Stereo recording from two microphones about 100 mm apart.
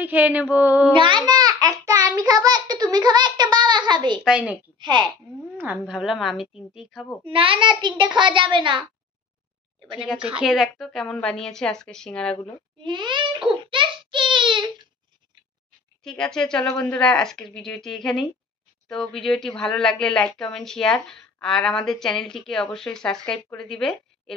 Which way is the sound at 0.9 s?
55° right (ahead or behind).